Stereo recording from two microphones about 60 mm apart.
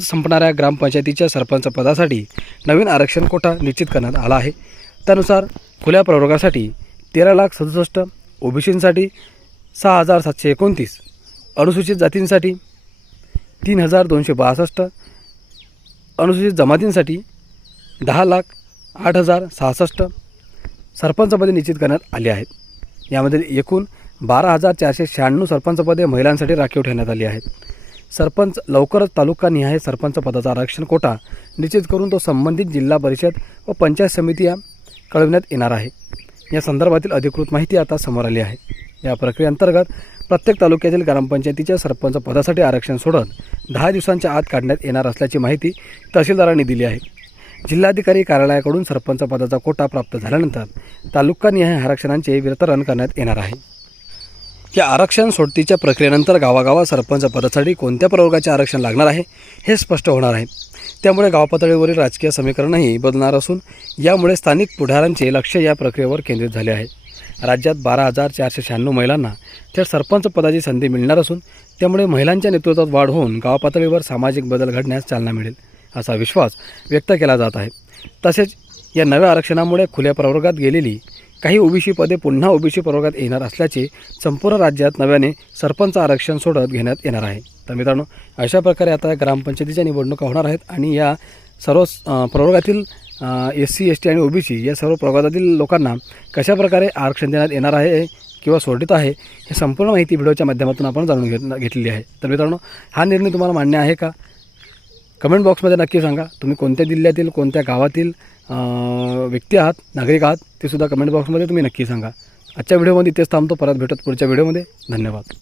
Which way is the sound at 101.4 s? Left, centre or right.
Left.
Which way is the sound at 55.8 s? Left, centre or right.
Centre.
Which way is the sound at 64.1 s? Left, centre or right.
Centre.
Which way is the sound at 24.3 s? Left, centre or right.
Left.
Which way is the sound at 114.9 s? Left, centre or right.
Left.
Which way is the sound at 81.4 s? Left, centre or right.
Left.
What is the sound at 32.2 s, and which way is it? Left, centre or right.
Speech, left.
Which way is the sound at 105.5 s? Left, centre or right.
Left.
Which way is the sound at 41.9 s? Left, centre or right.
Left.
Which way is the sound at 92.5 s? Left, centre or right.
Left.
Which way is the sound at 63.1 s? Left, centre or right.
Left.